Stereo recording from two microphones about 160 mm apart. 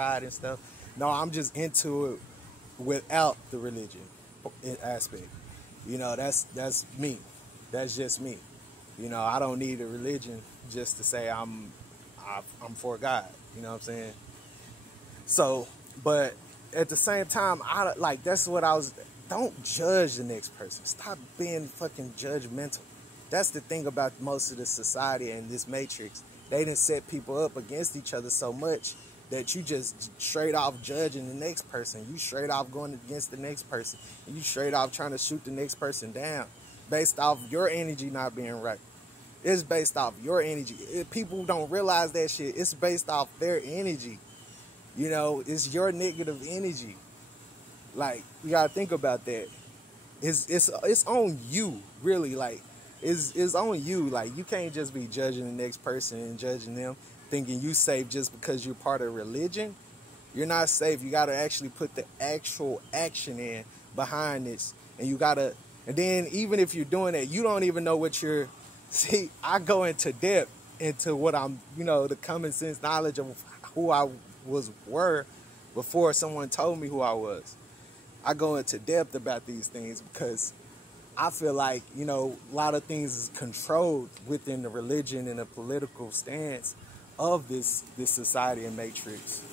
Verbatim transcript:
and stuff. No, I'm just into it without the religion aspect. You know, that's that's me. That's just me. You know, I don't need a religion just to say I'm I'm for God. You know what I'm saying? So, but at the same time, I like that's what I was. Don't judge the next person. Stop being fucking judgmental. That's the thing about most of the society and this matrix. They done set people up against each other so much that you just straight off judging the next person. You straight off going against the next person. And you straight off trying to shoot the next person down based off your energy not being right. It's based off your energy. If people don't realize that shit, it's based off their energy. You know, it's your negative energy. Like, you gotta think about that. It's it's it's on you, really. Like, it's it's on you. Like, you can't just be judging the next person and judging them, thinking you safe just because you're part of religion. You're not safe. You gotta actually put the actual action in behind this, and you gotta. And then even if you're doing that, you don't even know what you're. See, I go into depth into what I'm, you know, the common sense knowledge of who I was were before someone told me who I was. I go into depth about these things because I feel like, you know, a lot of things is controlled within the religion and the political stance of this this society and matrix.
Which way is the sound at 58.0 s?
10° left (ahead or behind).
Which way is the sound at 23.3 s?
15° left (ahead or behind).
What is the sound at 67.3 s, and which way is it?
Speech, 10° left (ahead or behind).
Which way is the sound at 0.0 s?
10° left (ahead or behind).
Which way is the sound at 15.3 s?
10° left (ahead or behind).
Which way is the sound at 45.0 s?
10° left (ahead or behind).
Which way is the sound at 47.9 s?
10° left (ahead or behind).